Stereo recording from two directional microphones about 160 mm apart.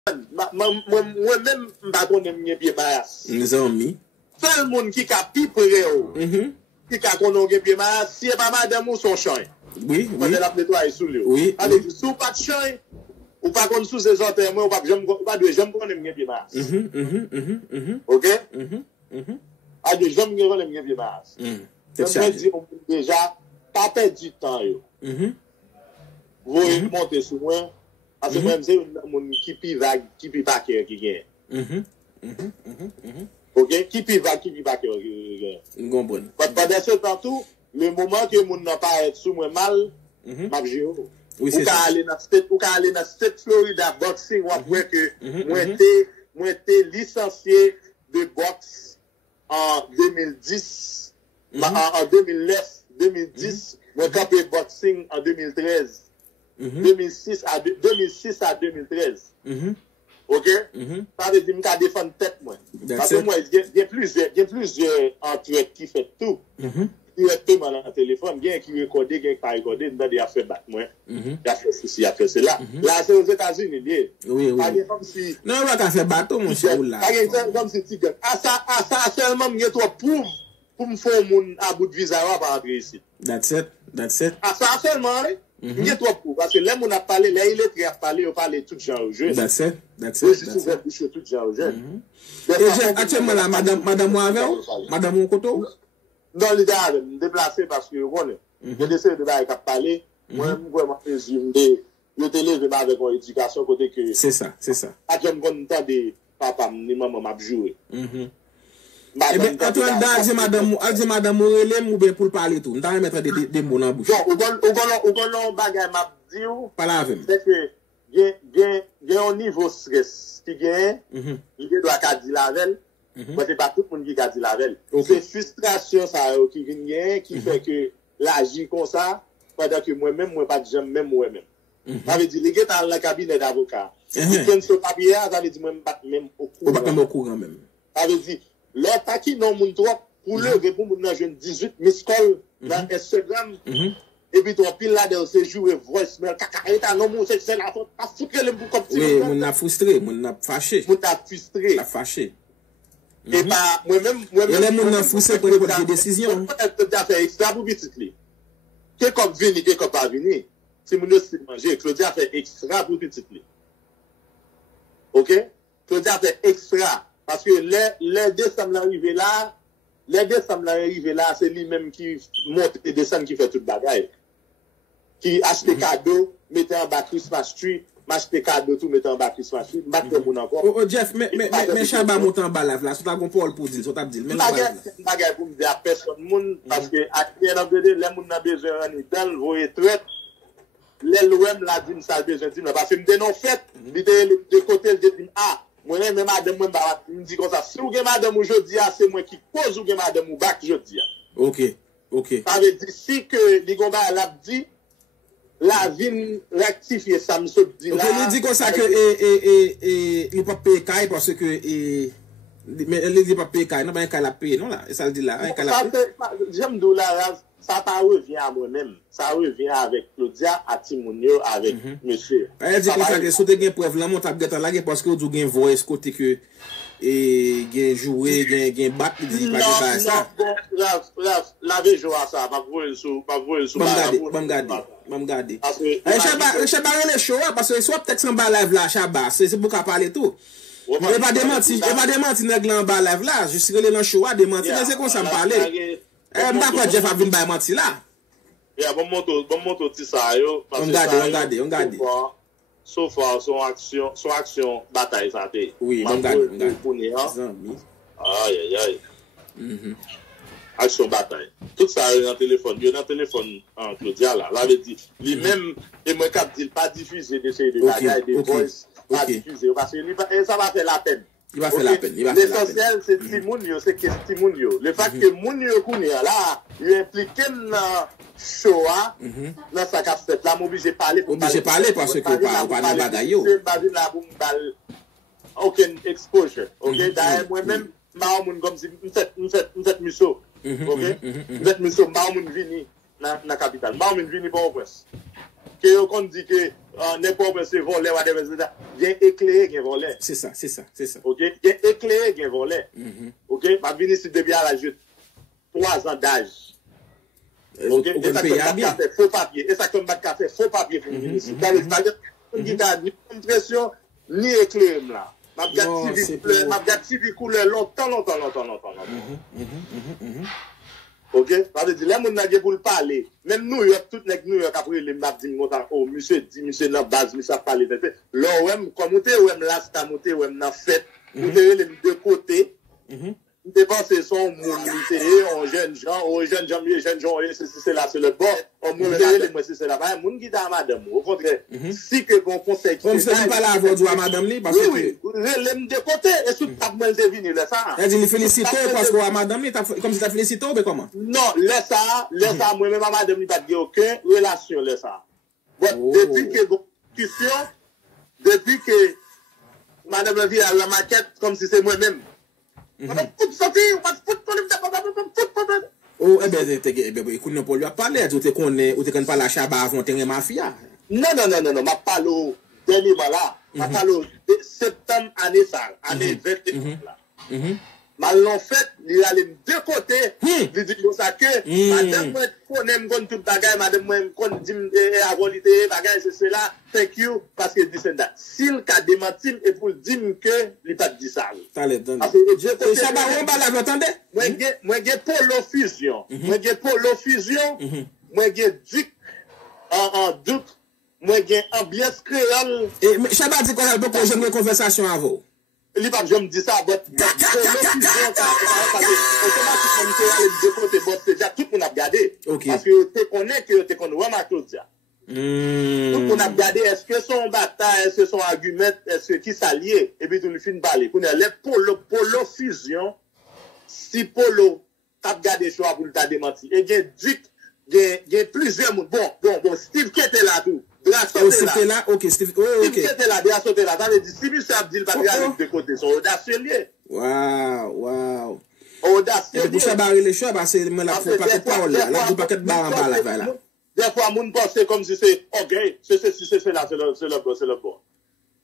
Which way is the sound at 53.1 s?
25° left (ahead or behind).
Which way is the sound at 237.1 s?
Centre (ahead or behind).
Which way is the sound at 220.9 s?
Centre (ahead or behind).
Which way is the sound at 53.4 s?
Centre (ahead or behind).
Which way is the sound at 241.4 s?
Centre (ahead or behind).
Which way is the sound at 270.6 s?
Centre (ahead or behind).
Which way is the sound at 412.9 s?
25° left (ahead or behind).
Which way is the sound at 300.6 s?
20° left (ahead or behind).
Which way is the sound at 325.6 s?
Centre (ahead or behind).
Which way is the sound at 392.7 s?
Centre (ahead or behind).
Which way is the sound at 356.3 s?
Centre (ahead or behind).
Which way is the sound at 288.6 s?
Centre (ahead or behind).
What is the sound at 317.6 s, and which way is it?
Speech, 25° left (ahead or behind).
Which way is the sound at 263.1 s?
20° left (ahead or behind).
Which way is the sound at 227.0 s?
Centre (ahead or behind).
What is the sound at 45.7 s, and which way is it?
Speech, 25° left (ahead or behind).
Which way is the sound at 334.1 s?
5° left (ahead or behind).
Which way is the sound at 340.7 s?
25° left (ahead or behind).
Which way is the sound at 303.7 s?
Centre (ahead or behind).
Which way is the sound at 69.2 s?
10° left (ahead or behind).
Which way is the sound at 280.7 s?
Centre (ahead or behind).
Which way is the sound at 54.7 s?
25° left (ahead or behind).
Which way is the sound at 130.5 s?
Centre (ahead or behind).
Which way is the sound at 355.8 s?
25° left (ahead or behind).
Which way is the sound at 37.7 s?
20° left (ahead or behind).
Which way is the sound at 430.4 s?
20° left (ahead or behind).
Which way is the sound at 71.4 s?
Centre (ahead or behind).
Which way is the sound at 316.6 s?
Centre (ahead or behind).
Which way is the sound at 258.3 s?
Centre (ahead or behind).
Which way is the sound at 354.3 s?
Centre (ahead or behind).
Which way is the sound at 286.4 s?
20° left (ahead or behind).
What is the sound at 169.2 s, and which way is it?
Speech, 20° left (ahead or behind).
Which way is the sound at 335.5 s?
Centre (ahead or behind).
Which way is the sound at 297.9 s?
Centre (ahead or behind).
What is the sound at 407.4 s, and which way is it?
A man's voice, 25° left (ahead or behind).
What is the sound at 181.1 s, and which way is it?
Speech, centre (ahead or behind).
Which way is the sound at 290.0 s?
20° left (ahead or behind).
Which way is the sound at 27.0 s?
Centre (ahead or behind).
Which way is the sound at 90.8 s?
25° left (ahead or behind).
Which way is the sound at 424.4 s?
20° left (ahead or behind).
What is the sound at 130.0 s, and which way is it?
Speech, 20° left (ahead or behind).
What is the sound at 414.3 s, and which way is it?
A man's voice, 20° left (ahead or behind).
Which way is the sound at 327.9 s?
25° left (ahead or behind).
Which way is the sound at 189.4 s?
20° left (ahead or behind).